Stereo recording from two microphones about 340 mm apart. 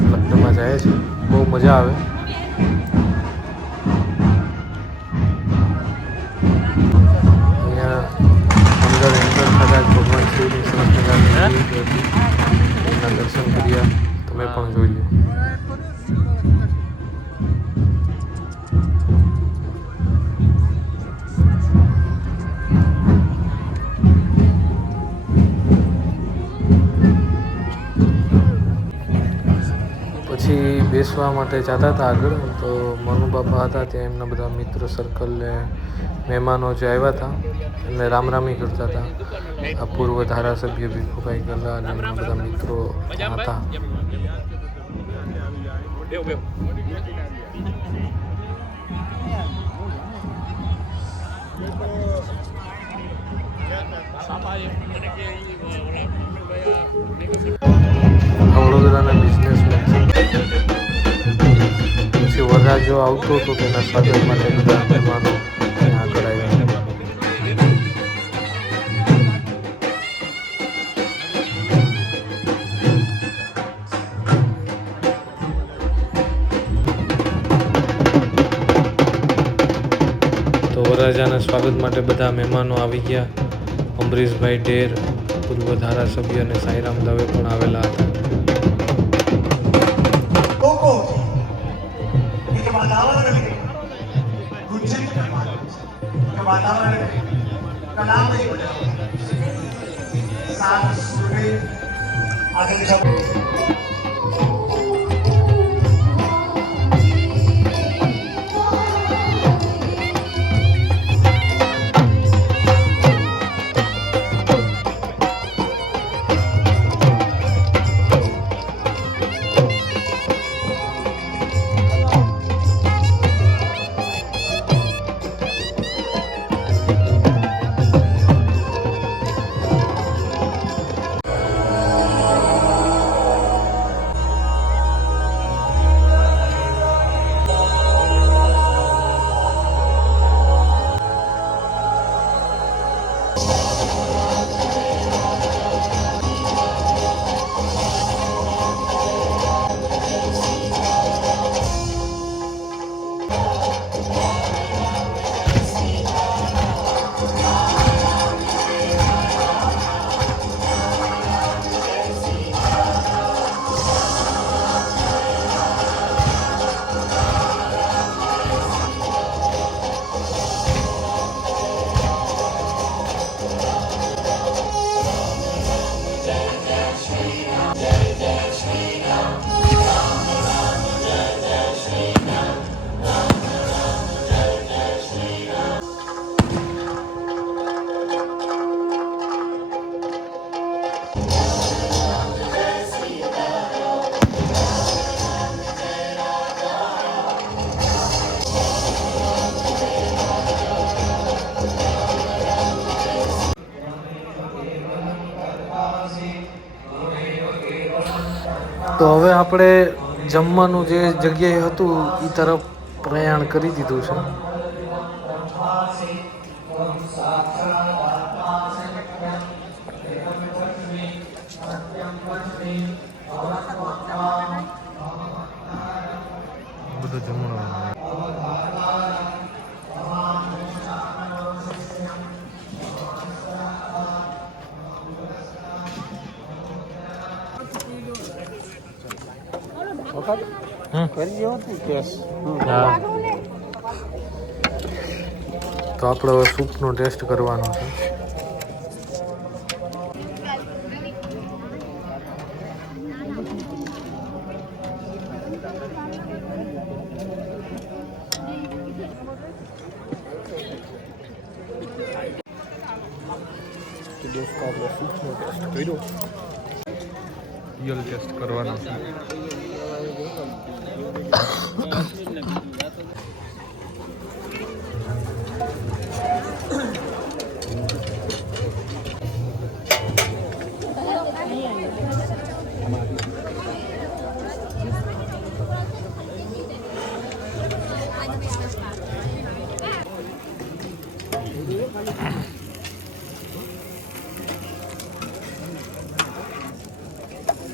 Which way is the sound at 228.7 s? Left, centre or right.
Right.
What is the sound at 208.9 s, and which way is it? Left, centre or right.
A man's voice, centre.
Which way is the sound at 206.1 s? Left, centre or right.
Centre.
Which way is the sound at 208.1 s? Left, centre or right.
Centre.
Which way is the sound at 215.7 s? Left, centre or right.
Centre.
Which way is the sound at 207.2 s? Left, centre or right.
Right.